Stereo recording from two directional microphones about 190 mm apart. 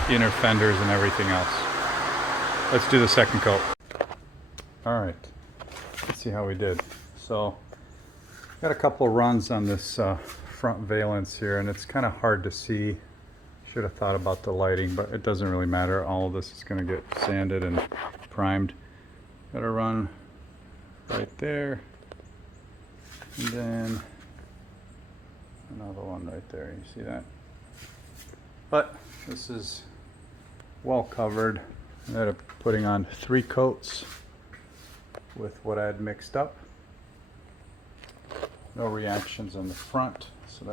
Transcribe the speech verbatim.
inner fenders and everything else. Let's do the second coat. Alright, let's see how we did. So, got a couple of runs on this uh, front valance here, and it's kind of hard to see. Should have thought about the lighting, but it doesn't really matter. All of this is going to get sanded and primed. Got a run right there, and then another one right there. You see that? But this is well covered. I ended up putting on three coats with what I had mixed up. No reactions on the front.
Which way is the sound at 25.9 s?
Centre (ahead or behind).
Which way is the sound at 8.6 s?
20° left (ahead or behind).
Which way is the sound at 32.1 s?
20° left (ahead or behind).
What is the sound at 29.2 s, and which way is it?
Speech, 5° right (ahead or behind).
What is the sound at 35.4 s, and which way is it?
Speech, 10° right (ahead or behind).